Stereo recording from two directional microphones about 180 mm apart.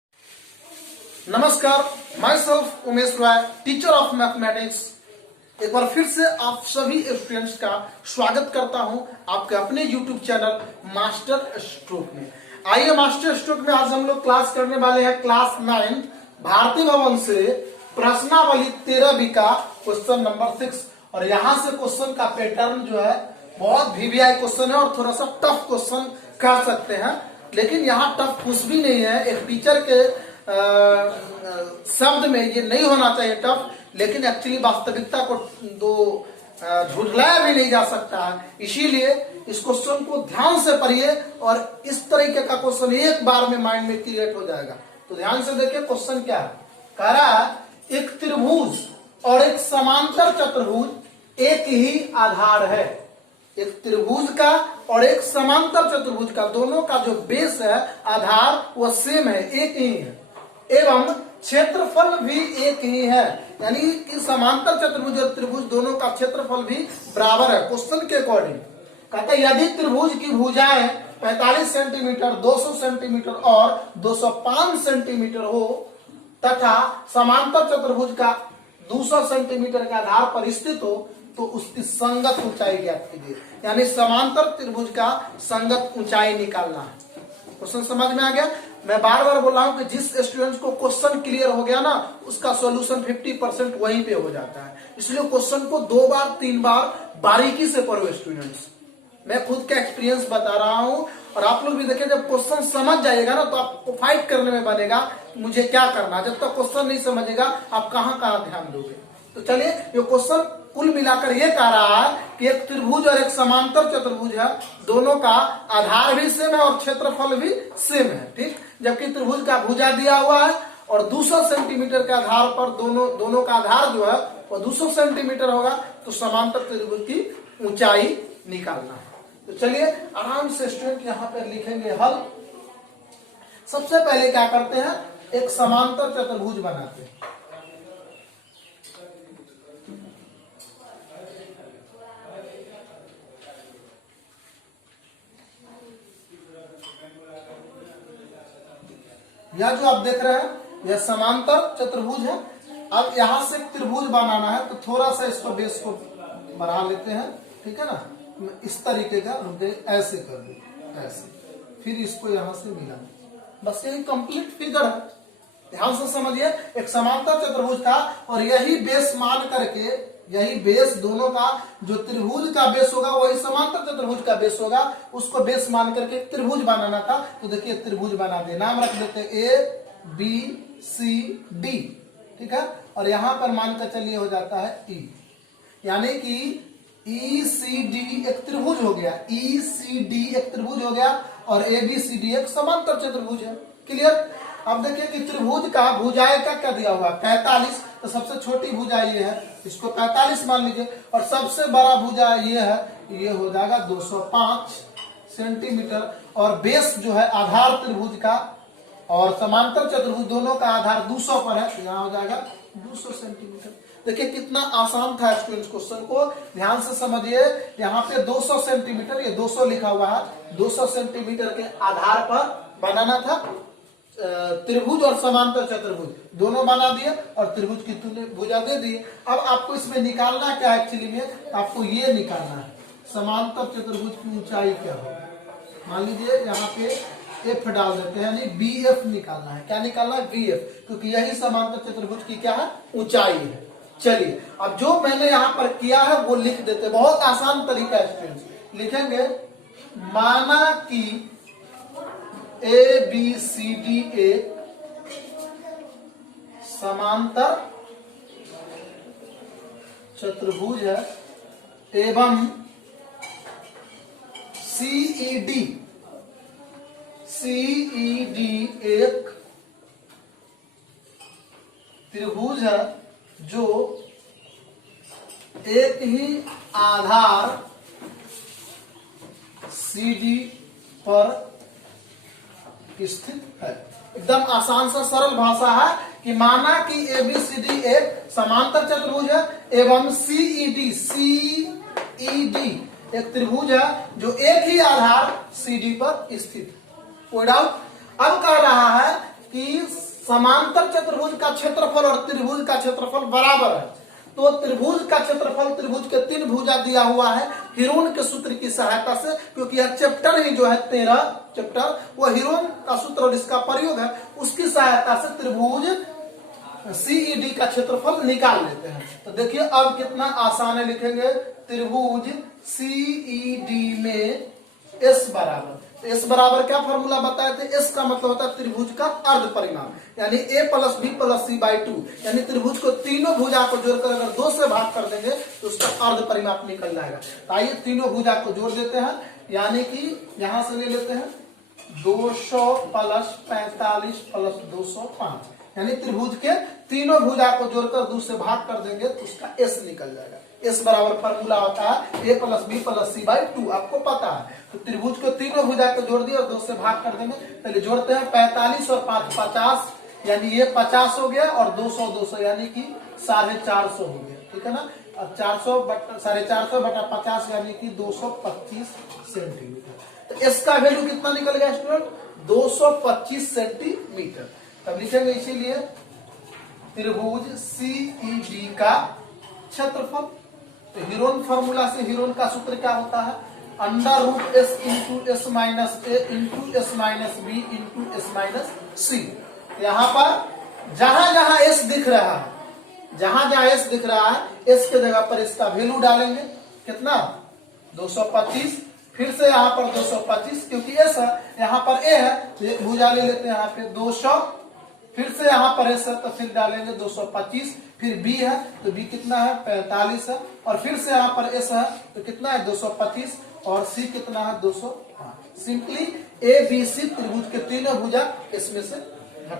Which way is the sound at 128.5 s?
5° left (ahead or behind).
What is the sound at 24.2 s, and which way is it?
Speech, centre (ahead or behind).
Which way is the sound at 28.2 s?
10° left (ahead or behind).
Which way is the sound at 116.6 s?
10° left (ahead or behind).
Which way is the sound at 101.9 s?
10° left (ahead or behind).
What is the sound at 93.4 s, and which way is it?
Speech, 5° left (ahead or behind).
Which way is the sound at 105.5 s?
10° left (ahead or behind).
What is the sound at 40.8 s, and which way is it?
Speech, 20° left (ahead or behind).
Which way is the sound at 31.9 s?
10° left (ahead or behind).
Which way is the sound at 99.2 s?
10° left (ahead or behind).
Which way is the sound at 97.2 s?
10° left (ahead or behind).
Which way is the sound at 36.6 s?
10° left (ahead or behind).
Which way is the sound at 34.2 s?
Centre (ahead or behind).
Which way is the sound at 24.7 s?
15° left (ahead or behind).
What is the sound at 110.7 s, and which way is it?
Speech, 10° left (ahead or behind).